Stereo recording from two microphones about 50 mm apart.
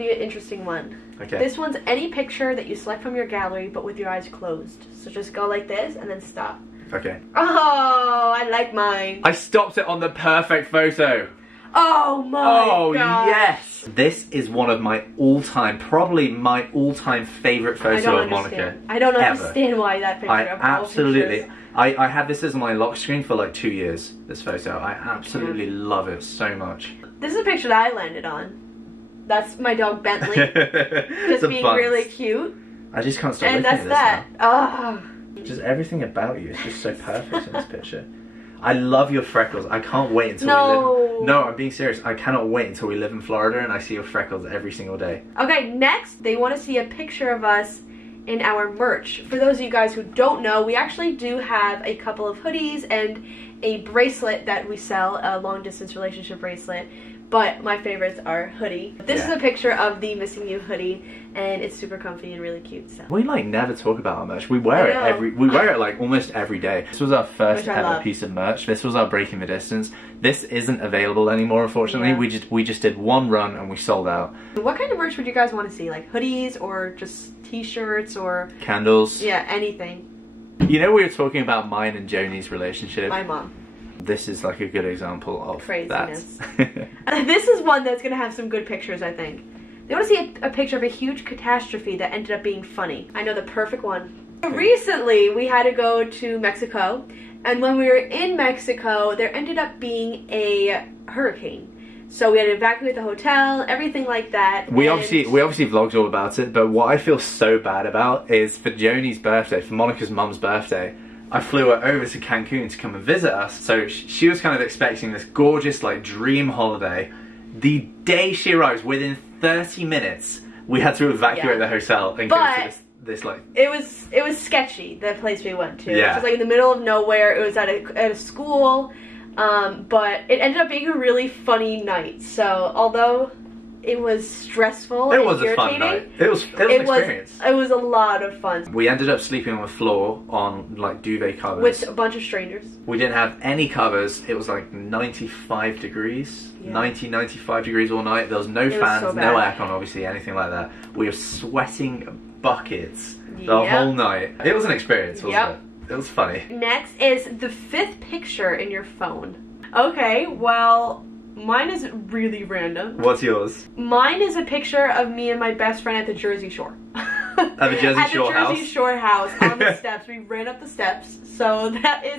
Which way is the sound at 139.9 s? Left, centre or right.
Centre.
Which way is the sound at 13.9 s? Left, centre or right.
Right.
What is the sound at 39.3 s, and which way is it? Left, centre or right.
Speech, centre.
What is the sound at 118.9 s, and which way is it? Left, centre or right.
Speech, right.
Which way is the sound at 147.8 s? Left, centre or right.
Right.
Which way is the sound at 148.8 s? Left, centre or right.
Left.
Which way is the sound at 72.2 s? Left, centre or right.
Right.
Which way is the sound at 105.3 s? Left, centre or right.
Right.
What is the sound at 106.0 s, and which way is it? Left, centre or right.
Speech, centre.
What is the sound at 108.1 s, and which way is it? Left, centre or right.
Speech, right.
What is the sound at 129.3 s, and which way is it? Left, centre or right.
A woman's voice, left.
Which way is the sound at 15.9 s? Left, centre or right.
Left.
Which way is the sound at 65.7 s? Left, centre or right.
Right.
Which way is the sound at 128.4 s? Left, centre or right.
Left.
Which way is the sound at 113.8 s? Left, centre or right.
Right.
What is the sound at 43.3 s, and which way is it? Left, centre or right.
Speech, centre.